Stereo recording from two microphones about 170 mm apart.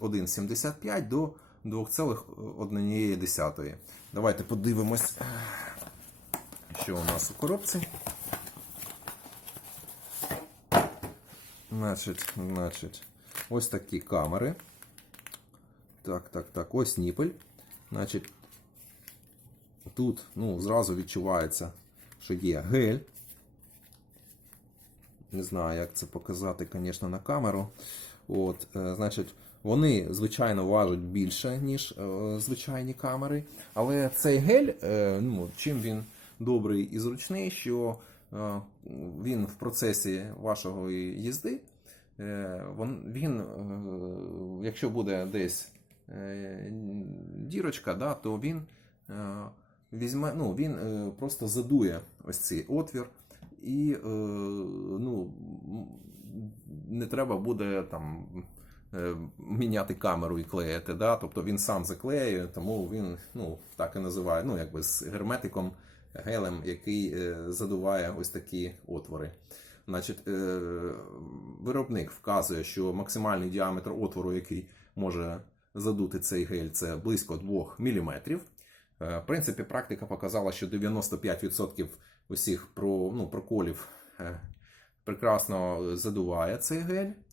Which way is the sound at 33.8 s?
10° right (ahead or behind).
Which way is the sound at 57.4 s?
Centre (ahead or behind).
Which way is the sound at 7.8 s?
40° left (ahead or behind).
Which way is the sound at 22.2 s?
30° left (ahead or behind).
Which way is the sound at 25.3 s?
30° left (ahead or behind).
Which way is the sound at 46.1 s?
10° right (ahead or behind).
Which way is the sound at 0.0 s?
20° left (ahead or behind).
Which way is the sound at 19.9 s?
25° left (ahead or behind).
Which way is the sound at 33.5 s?
10° left (ahead or behind).